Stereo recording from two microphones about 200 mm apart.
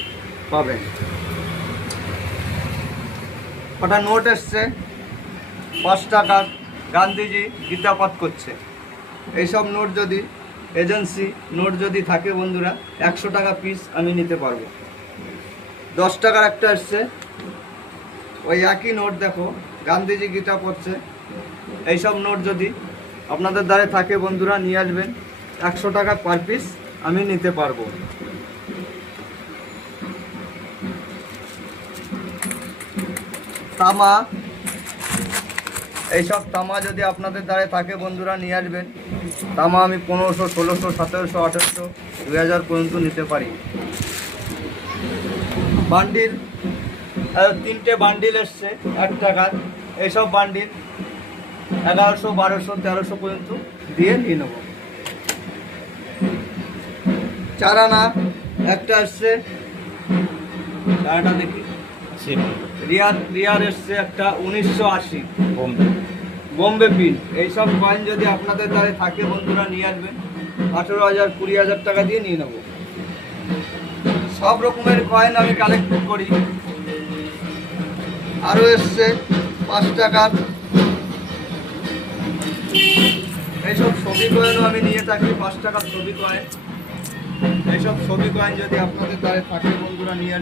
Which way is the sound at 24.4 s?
20° right (ahead or behind).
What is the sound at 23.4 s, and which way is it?
Speech, 5° right (ahead or behind).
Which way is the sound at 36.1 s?
Centre (ahead or behind).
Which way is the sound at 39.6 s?
10° right (ahead or behind).